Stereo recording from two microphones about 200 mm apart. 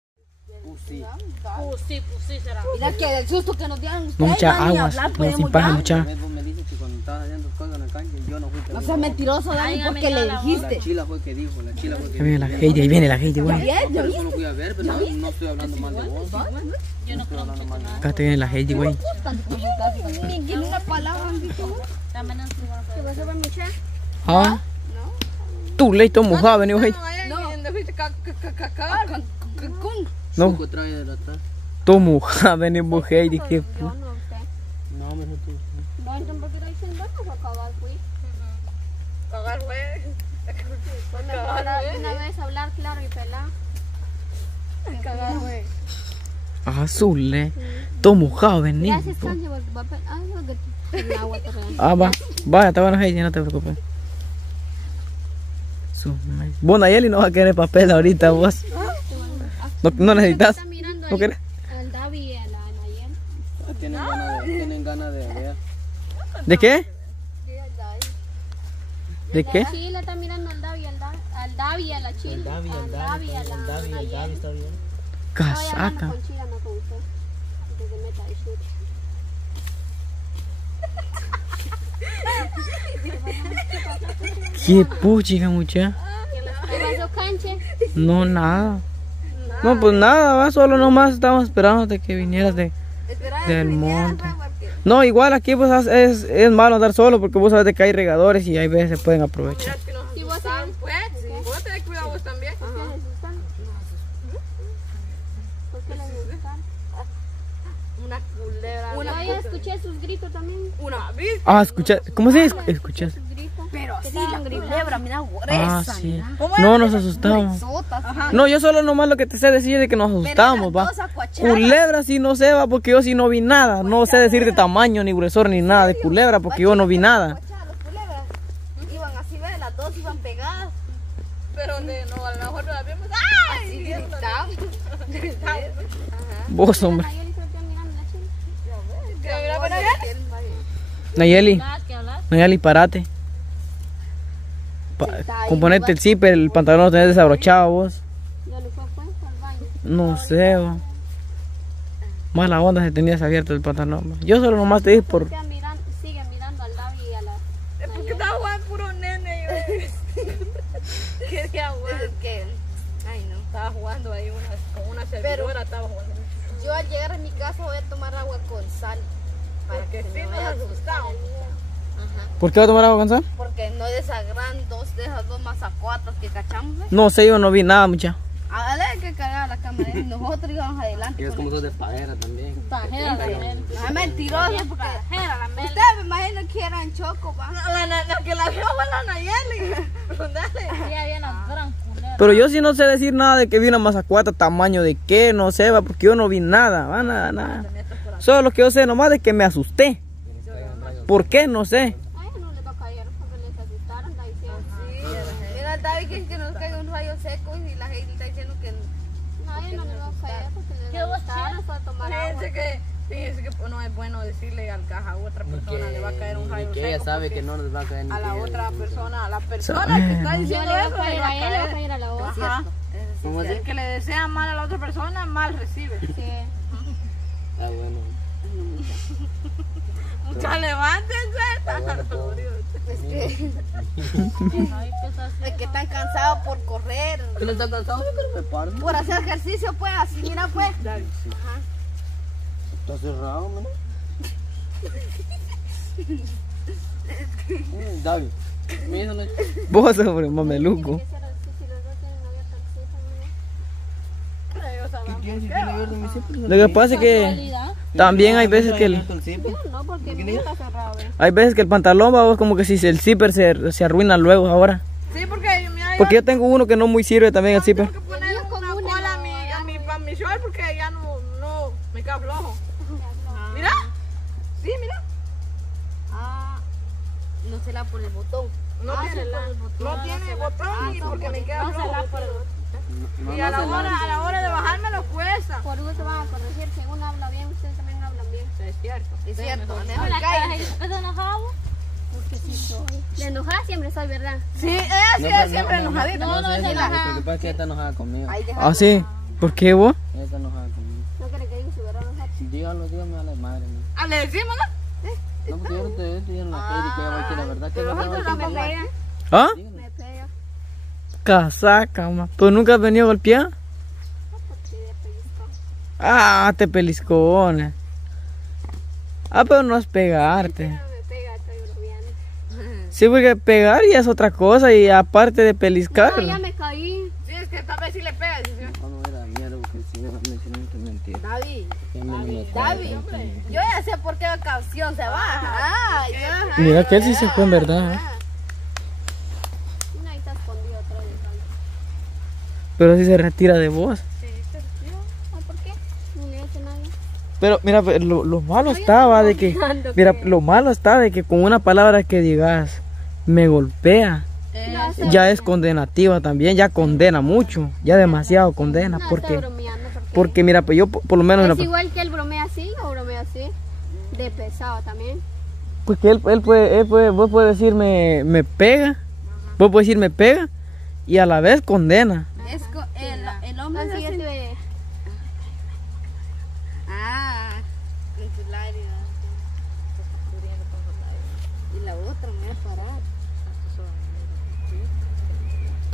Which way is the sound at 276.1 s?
5° right (ahead or behind).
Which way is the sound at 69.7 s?
20° right (ahead or behind).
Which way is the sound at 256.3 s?
25° left (ahead or behind).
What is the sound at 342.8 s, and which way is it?
Speech, 5° right (ahead or behind).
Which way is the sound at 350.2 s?
15° left (ahead or behind).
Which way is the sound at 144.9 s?
Centre (ahead or behind).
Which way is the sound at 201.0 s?
10° left (ahead or behind).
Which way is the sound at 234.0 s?
5° left (ahead or behind).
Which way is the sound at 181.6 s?
45° left (ahead or behind).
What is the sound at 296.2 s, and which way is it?
Speech, 20° left (ahead or behind).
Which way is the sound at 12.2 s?
5° left (ahead or behind).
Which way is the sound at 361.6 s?
15° right (ahead or behind).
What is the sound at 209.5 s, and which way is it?
A woman's voice, 15° right (ahead or behind).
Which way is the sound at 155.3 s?
15° right (ahead or behind).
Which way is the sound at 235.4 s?
15° right (ahead or behind).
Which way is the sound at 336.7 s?
20° right (ahead or behind).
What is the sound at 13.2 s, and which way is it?
Speech, 15° left (ahead or behind).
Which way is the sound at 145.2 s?
20° right (ahead or behind).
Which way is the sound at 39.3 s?
Centre (ahead or behind).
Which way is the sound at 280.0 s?
Centre (ahead or behind).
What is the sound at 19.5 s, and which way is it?
Speech, 30° right (ahead or behind).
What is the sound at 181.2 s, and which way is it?
Speech, 45° left (ahead or behind).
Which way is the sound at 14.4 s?
55° right (ahead or behind).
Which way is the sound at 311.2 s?
5° left (ahead or behind).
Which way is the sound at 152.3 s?
5° left (ahead or behind).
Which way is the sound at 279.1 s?
10° left (ahead or behind).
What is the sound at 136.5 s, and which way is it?
Speech, centre (ahead or behind).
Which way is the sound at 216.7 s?
20° left (ahead or behind).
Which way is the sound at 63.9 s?
10° right (ahead or behind).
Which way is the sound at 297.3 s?
30° left (ahead or behind).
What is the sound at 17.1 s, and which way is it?
Speech, 35° right (ahead or behind).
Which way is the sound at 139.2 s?
Centre (ahead or behind).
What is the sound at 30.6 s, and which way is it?
A man's voice, 50° left (ahead or behind).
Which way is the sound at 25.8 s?
Centre (ahead or behind).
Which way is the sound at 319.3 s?
Centre (ahead or behind).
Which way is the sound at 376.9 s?
5° left (ahead or behind).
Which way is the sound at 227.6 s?
40° left (ahead or behind).